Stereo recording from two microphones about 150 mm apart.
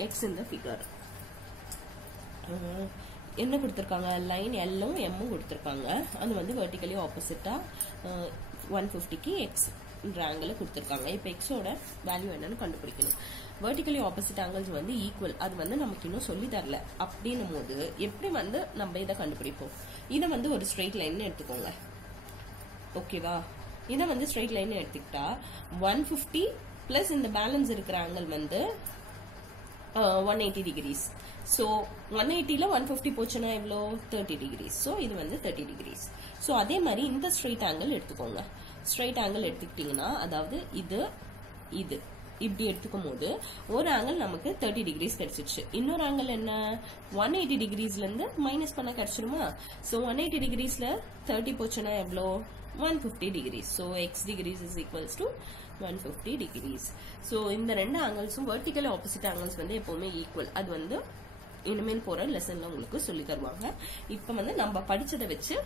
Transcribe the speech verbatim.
X in the figure. என்ன கொடுத்திருக்காங்க line L உம் M உம் கொடுத்திருக்காங்க அது வந்து vertically opposite one fifty க்கு X இந்த angle கொடுத்திருக்காங்க இப்போ X ஓட வேல்யூ என்னன்னு கண்டுபிடிக்கணும் vertically opposite angles வந்து equal அது வந்து நமக்கு இன்னும் சொல்லி தரல அப்படினும்போது எப்படி வந்து நம்ம இத கண்டுபிடிப்போம் இத வந்து ஒரு straight line னு எடுத்துக்கோங்க ஓகேவா இத வந்து straight line னு எடுத்துக்கிட்டா one fifty plus இந்த பேலன்ஸ் இருக்கிற angle வந்து one eighty degrees so one eighty ல one fifty போச்சுனா எவ்வளோ thirty degrees so இது வந்து thirty degrees so அதே மாதிரி இந்த straight angle எடுத்துக்கோங்க straight angle எடுத்துக்கிட்டீங்கன்னா அதாவது இது இது இப்படி எடுத்துக்கும்போது ஒரு angle நமக்கு thirty degrees கிடைச்சிச்சு இன்னொரு angle என்ன one eighty degrees ல இருந்து மைனஸ் பண்ண கிடைச்சிருமா so one eighty degrees ல thirty போச்சுனா எவ்வளோ one fifty degrees so x degrees is equals to one fifty degrees so இந்த ரெண்டு angles-உம் vertical opposite angles வந்து எப்பவுமே equal அது வந்து இனிமேல் போற லெசன்ல உங்களுக்கு சொல்லி தருவாங்க இப்போ வந்து நம்ம படிச்சதை வச்சு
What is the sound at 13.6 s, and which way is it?
A woman's voice, 35° right (ahead or behind).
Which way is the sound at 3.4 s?
35° right (ahead or behind).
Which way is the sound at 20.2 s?
50° right (ahead or behind).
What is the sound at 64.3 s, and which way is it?
A woman's voice, 45° right (ahead or behind).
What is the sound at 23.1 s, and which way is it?
A woman's voice, 40° right (ahead or behind).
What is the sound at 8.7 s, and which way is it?
A woman's voice, 40° right (ahead or behind).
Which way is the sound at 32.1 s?
40° right (ahead or behind).